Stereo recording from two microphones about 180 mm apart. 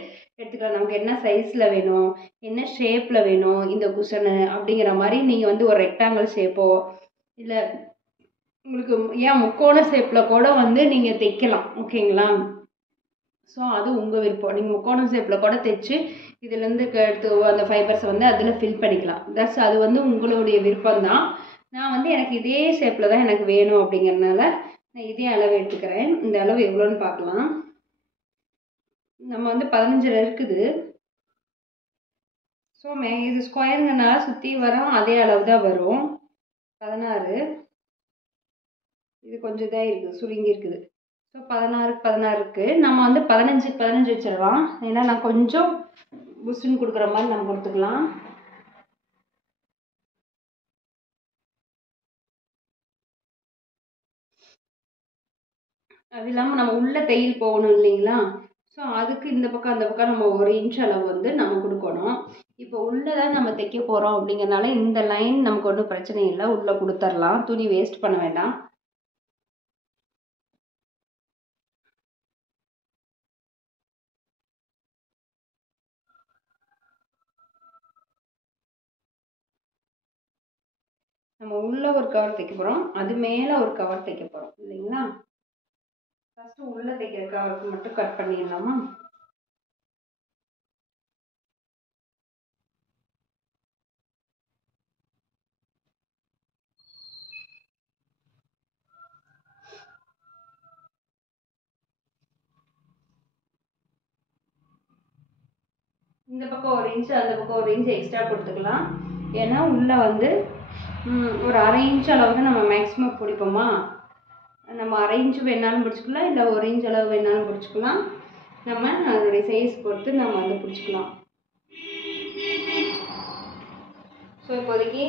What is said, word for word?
எடுத்துக்கலாம். நமக்கு என்ன சைஸில் வேணும், என்ன ஷேப்பில் வேணும் இந்த குஷனு அப்படிங்கிற மாதிரி நீங்கள் வந்து ஒரு ரெக்டாங்கிள் ஷேப்போ இல்லை உங்களுக்கு ஏன் முக்கோண ஷேப்பில் கூட வந்து நீங்கள் தைக்கலாம். ஓகேங்களா? ஸோ அது உங்கள் விருப்பம். நீங்கள் முக்கோண ஷேப்பில் கூட தைச்சு இதுலேருந்து எடுத்து அந்த ஃபைபர்ஸை வந்து அதில் ஃபில் பண்ணிக்கலாம். தட்ஸ் அது வந்து உங்களுடைய விருப்பம் தான். நான் வந்து எனக்கு இதே ஷேப்பில் தான் எனக்கு வேணும் அப்படிங்கிறதுனால நான் இதே அளவு எடுத்துக்கிறேன். இந்த அளவு எவ்வளோன்னு பார்க்கலாம். நம்ம வந்து பதினஞ்சில் இருக்குது. ஸோ மே இது ஸ்கொயருங்கனால சுற்றி வரோம் அதே அளவு தான் வரும். பதினாறு இது கொஞ்சம் இதாக இருக்குது, சுருங்கி இருக்குது. ஸோ பதினாறுக்கு பதினாறுக்கு நம்ம வந்து பதினஞ்சுக்கு பதினஞ்சு வச்சிடலாம். ஏன்னா நான் கொஞ்சம் புஷ்ஷுன்னு கொடுக்குற மாதிரி நம்ம கொடுத்துக்கலாம். அது இல்லாமல் நம்ம உள்ள தையல் போகணும் இல்லைங்களா? ஸோ அதுக்கு இந்த பக்கம் அந்த பக்கம் நம்ம ஒரு இன்ச் அளவு வந்து நம்ம கொடுக்கணும். இப்போ உள்ளே தான் நம்ம தைக்க போகிறோம் அப்படிங்கிறனால இந்த லைன் நமக்கு ஒன்றும் பிரச்சனை இல்லை, உள்ளே கொடுத்துடலாம். துணி வேஸ்ட் பண்ண வேண்டாம். நம்ம உள்ளே ஒரு கவர் தைக்க போகிறோம், அது மேலே ஒரு கவர் தைக்க போகிறோம் இல்லைங்களா? ஃபஸ்ட்டு உள்ளே தைக்கிற கவருக்கு மட்டும் கட் பண்ணிடலாமா? இந்த பக்கம் ஒரு இன்ச்சு அந்த பக்கம் ஒரு இன்ச்சு எக்ஸ்ட்ரா கொடுத்துக்கலாம். ஏன்னா உள்ளே வந்து ஒரு அரை இன்ச் அளவுக்கு நம்ம மேக்ஸிமம் பிடிப்போமா, நம்ம அரை இன்ச்சு வேணாலும் பிடிச்சிக்கலாம், இல்லை ஒரு இன்ச் அளவு வேணாலும் பிடிச்சிக்கலாம். நம்ம அதனுடைய சைஸ் பொறுத்து நம்ம வந்து பிடிச்சிக்கலாம். ஸோ இப்போதைக்கு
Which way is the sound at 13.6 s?
45° right (ahead or behind).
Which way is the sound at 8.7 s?
50° right (ahead or behind).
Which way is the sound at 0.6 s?
50° right (ahead or behind).